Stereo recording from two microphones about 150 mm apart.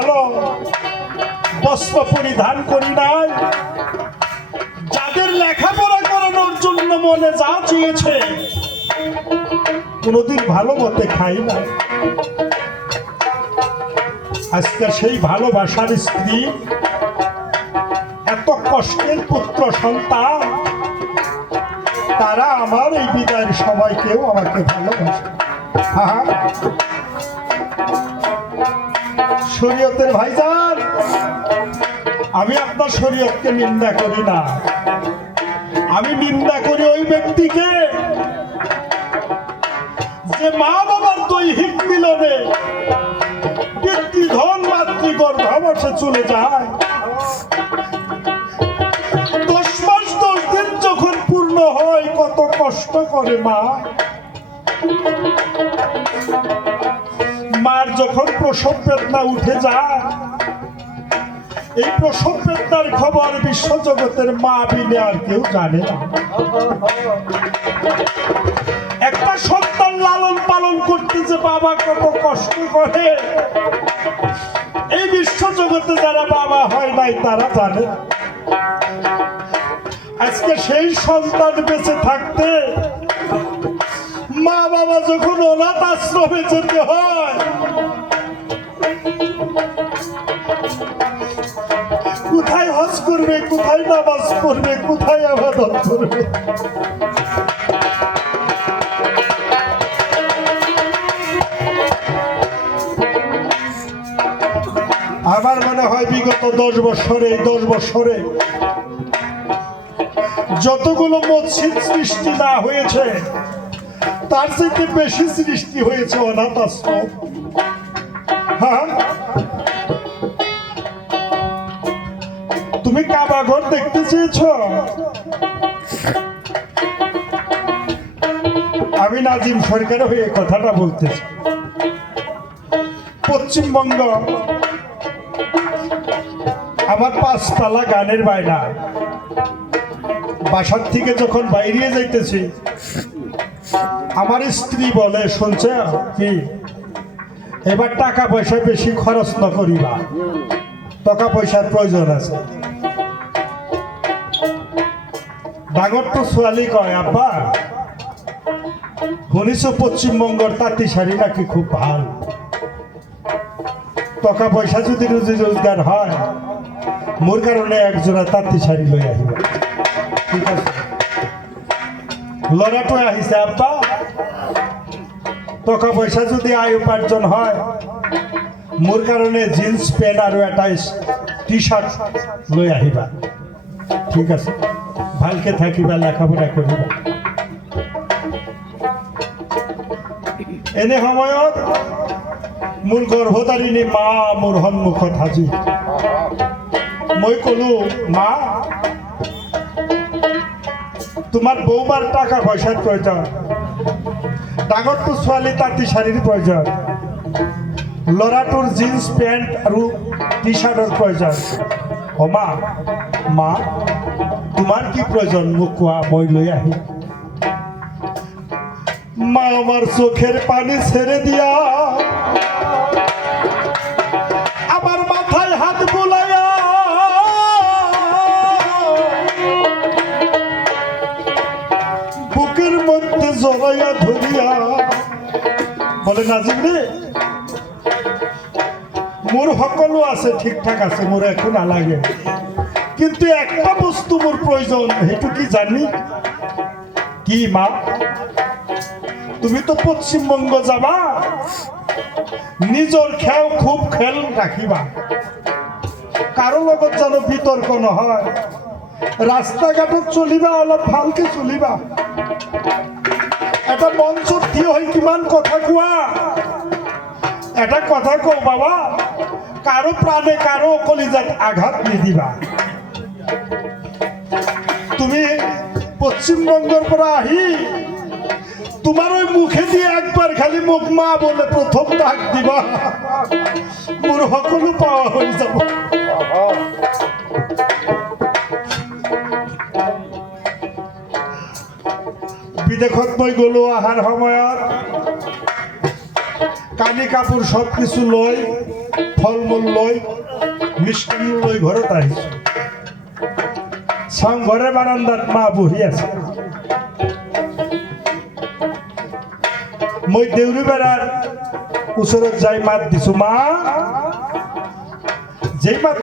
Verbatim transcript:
বস্ত্র পরিধান করি নাই, যাদের লেখাপড়া করানোর জন্য মনে যা চেয়েছে কোনোদিন ভালো মতে খাই না। আজকে সেই ভালোবাসার স্ত্রী, এত কষ্টের পুত্র সন্তান, তারা আমার এই বিদায়ের সময় কেউ আমাকে ভালোবাসে। হ্যাঁ, শরীয়তের ভাইজান, আমি আপনার শরীয়তকে নিন্দা করি না, আমি নিন্দা করি ওই ব্যক্তিকে যে মা বাবার দৈহিক মিলনে পিতৃধন মাতৃগর্ভাবসে চলে যায়। দশ মাস দশ দিন যখন পূর্ণ হয় কত কষ্ট করে মা। মার যখন প্রসব বেদনা উঠে যায়, এই প্রসব বেদনার খবর বিশ্বজগতের মা বিনে আর কেউ জানে না। একটা সন্তান লালন পালন করতে যে বাবা কত কষ্ট করে, এই বিশ্বজগতে যারা বাবা হয় নাই তারা জানে। আজকে সেই সন্তান বেঁচে থাকতে মা বাবা যখন অনাথ আশ্রমে যেতে হয়, কোথায় হজ করবে, কোথায় নামাজ পড়বে, কোথায় ইবাদত করবে, আমার মনে হয় বিগত দশ বছরে এই দশ বছরে যতগুলো মসজিদ সৃষ্টি না হয়েছে তার থেকে বেশি সৃষ্টি হয়েছে অনাথ আশ্রম। হ্যাঁ, তুমি কাবাঘর দেখতে চেয়েছ? আমি নাজিম সরকার হয়ে কথাটা বলতেছি। পশ্চিমবঙ্গ আমার পাঁচতলা গানের বায়না, বাসার থেকে যখন বাইরে যাইতেছি আমার স্ত্রী বলে, শুনছ কি এবার টাকা পয়সা বেশি খরচ না করিবা, টাকা পয়সার প্রয়োজন আছে। ডাঙর তো ছোৱালী কয়, আব্বা শুনিছো পশ্চিমবঙ্গের তাঁতি শাড়ি নাকি খুব ভাল, টাকা পয়সা যদি রুজি রোজগার হয় মোর কারণে একজোড়া তাঁতি শাড়ি লই আহিব। ঠিক আছে, লড়াটো আহিছে, আব্বা টাকা পয়সা যদি আয় উপার্জন হয় মোর কারণে জিন্স প্যান্ট আর একটা টি শার্ট লই আহিবা ঠিক আছে ভালকে থাকিবা লেখাপড়া করিবা এনে সময়ত মোৰ গৰ্ভধাৰিণী মা মোৰ সন্মুখত হাজিৰ মই কলো মা তোমার বৌমার টাকা পয়সার প্রয়োজন ডাঙরটো ছোৱালী তাঁতি শাড়ীৰ প্রয়োজন ল'ৰাটোৰ জিন্স প্যান্ট আৰু টি শার্টৰ প্রয়োজন ও মা মা তোমার কি প্রয়োজন মোক কোৱা মই লৈ আহি মা আমার চোখের পানি ছেড়ে দিয়া আমার মাথায় হাত বুলাইয়া বুকের মধ্যে জড়াইয়া ধরিয়া বলে নাজিম রে মোর সকলো আছে ঠিকঠাক আছে মোর একো নালাগে কিন্তু একটা বস্তু মোর প্রয়োজন সেইটো কি জানি কি মা তুমি তো পশ্চিমবঙ্গ যাবা নিজের খেয়াল খুব খেয়াল রাখিবা কারো লগত যেন বিতর্ক নহয় রাস্তাঘাটত চলিবা অলপ ভালকে চলিবা এটা মঞ্চত থিয় হৈ কিমান কথা কোৱা এটা কথা কও বাবা কারো প্রাণে কারো কলিজাত আঘাত নিদিবা তুমি পশ্চিমবঙ্গের পৰা আহি তোমার ওই মুখে দিয়ে একবার খালি মুখ মা বলে প্রথম ডাক দিবা মোর সকলো পাওয়া হয়ে যাব বিদেশত মই গলো আহার সময়ত কানি কাপড় সব কিছু লই ফলমূল লই মিষ্টি লই ঘরত আহিছো চাওঁ ঘরে বারান্দাত মা বহি আছে মই দেউরি বেড়ার ওচৰত যাই মাত দিছো মা যেই মাত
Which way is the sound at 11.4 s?
30° left (ahead or behind).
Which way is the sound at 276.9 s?
30° left (ahead or behind).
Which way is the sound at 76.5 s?
30° left (ahead or behind).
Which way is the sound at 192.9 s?
30° left (ahead or behind).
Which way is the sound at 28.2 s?
30° left (ahead or behind).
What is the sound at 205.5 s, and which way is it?
A man's voice, 30° left (ahead or behind).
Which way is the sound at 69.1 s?
30° left (ahead or behind).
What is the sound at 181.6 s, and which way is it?
A man's voice, 30° left (ahead or behind).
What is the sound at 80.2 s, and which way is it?
A man's voice, 30° left (ahead or behind).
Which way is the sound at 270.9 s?
30° left (ahead or behind).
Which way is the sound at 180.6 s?
30° left (ahead or behind).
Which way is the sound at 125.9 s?
65° left (ahead or behind).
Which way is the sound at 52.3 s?
30° left (ahead or behind).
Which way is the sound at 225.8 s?
30° left (ahead or behind).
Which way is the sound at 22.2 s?
30° left (ahead or behind).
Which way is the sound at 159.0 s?
35° left (ahead or behind).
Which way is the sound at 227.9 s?
35° left (ahead or behind).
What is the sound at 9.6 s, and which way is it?
Music, 30° left (ahead or behind).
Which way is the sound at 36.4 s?
30° left (ahead or behind).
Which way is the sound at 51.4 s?
10° left (ahead or behind).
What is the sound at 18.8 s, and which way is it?
Speech, 30° left (ahead or behind).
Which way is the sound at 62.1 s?
30° left (ahead or behind).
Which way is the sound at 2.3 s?
35° left (ahead or behind).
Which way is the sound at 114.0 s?
30° left (ahead or behind).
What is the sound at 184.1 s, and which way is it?
Speech, 30° left (ahead or behind).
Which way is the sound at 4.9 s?
30° left (ahead or behind).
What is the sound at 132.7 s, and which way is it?
Music, 30° left (ahead or behind).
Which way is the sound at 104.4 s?
35° left (ahead or behind).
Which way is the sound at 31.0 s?
80° left.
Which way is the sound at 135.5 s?
30° left (ahead or behind).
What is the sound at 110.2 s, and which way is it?
Music, 35° left (ahead or behind).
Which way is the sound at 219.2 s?
30° left (ahead or behind).